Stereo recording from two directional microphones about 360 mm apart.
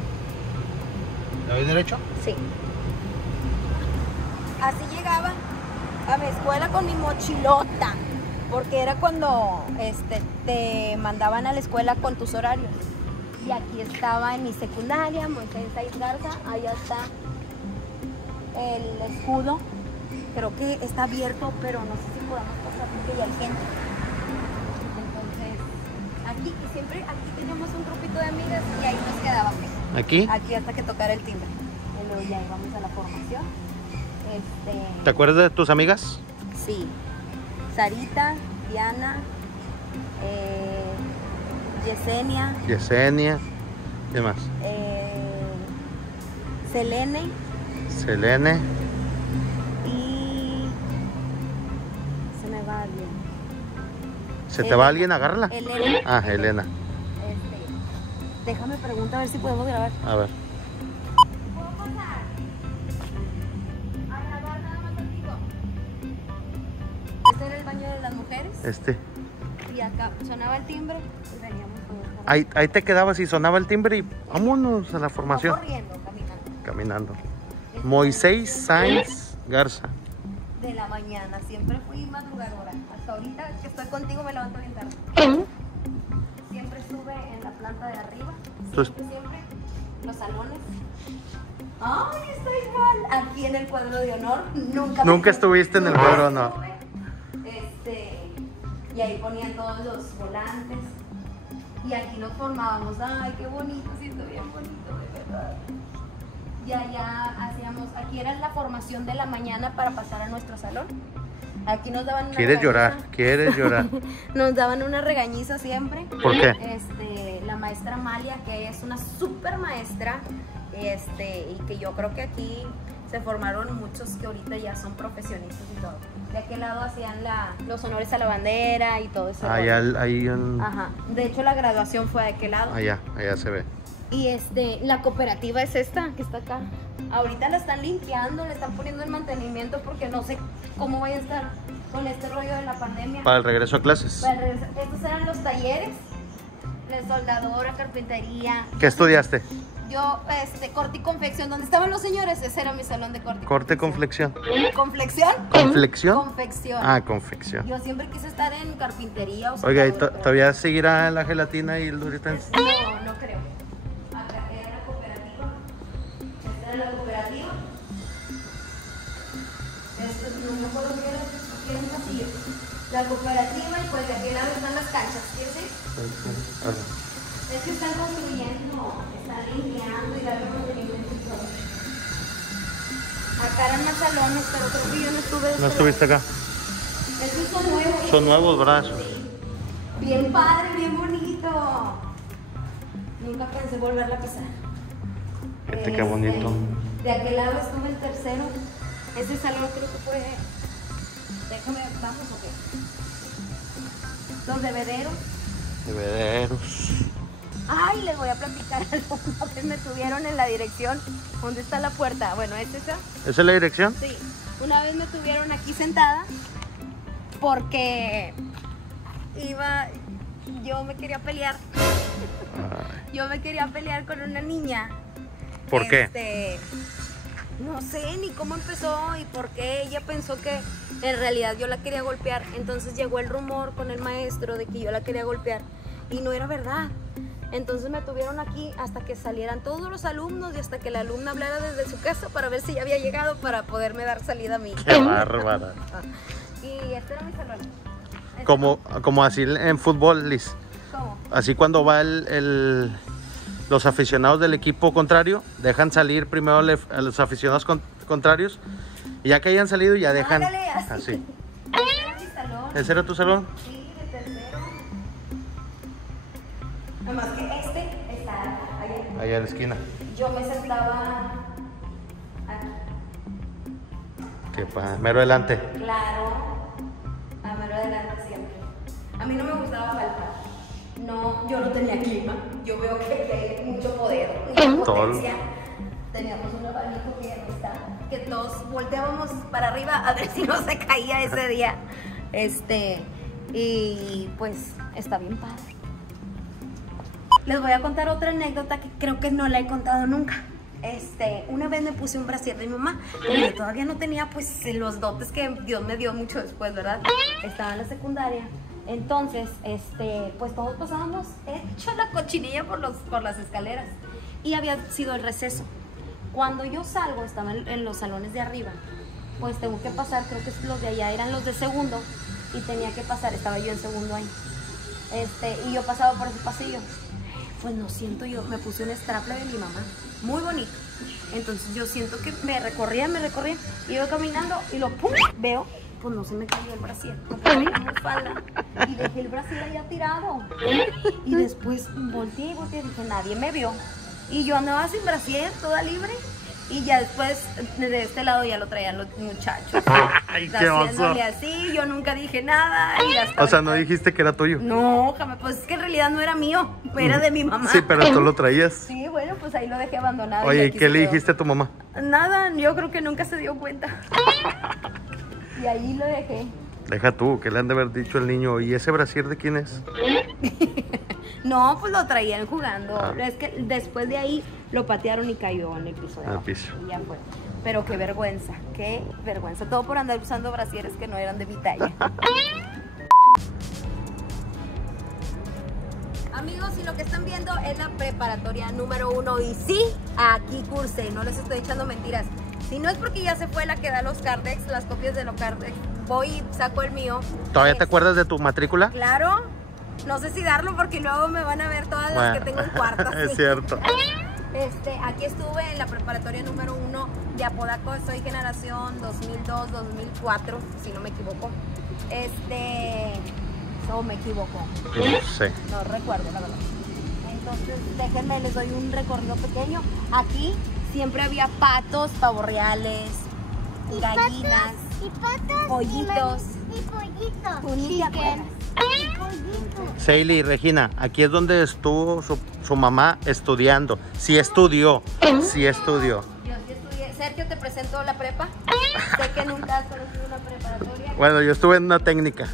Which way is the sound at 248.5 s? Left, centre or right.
Centre.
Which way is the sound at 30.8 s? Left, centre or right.
Centre.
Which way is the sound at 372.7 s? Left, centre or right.
Centre.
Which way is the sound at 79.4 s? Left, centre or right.
Centre.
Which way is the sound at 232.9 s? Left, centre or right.
Centre.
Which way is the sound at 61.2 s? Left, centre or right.
Centre.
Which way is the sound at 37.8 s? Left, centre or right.
Centre.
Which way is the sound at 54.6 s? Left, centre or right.
Centre.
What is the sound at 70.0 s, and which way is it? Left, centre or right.
Speech, right.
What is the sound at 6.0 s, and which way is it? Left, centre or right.
Speech, centre.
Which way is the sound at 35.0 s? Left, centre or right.
Centre.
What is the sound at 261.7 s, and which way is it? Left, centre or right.
Meow, centre.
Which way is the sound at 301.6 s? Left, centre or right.
Centre.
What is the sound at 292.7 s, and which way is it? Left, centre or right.
A woman's voice, centre.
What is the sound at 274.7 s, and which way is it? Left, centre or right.
Speech, centre.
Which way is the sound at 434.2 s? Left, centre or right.
Right.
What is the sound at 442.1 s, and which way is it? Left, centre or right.
Speech, right.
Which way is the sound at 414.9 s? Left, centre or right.
Centre.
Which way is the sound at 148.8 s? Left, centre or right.
Centre.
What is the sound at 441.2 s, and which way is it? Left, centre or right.
Speech, centre.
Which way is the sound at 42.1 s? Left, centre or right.
Centre.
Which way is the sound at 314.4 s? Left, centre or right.
Centre.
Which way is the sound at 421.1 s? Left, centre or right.
Centre.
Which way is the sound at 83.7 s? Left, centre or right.
Centre.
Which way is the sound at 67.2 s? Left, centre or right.
Centre.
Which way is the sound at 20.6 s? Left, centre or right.
Centre.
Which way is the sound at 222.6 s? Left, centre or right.
Centre.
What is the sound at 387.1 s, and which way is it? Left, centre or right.
Speech, centre.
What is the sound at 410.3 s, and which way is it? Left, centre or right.
Speech, centre.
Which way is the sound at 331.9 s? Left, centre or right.
Centre.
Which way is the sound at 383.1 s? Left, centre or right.
Centre.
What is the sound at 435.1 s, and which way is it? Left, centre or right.
A woman's voice, centre.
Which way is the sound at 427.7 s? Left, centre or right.
Centre.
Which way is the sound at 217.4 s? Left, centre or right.
Centre.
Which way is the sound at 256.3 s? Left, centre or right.
Centre.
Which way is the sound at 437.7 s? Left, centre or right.
Centre.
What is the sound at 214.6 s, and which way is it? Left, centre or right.
Speech, centre.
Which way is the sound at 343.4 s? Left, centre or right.
Centre.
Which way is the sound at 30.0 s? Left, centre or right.
Centre.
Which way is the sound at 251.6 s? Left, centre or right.
Centre.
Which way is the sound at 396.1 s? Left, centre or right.
Centre.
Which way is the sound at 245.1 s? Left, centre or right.
Centre.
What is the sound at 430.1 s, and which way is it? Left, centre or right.
Speech, centre.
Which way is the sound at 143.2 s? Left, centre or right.
Centre.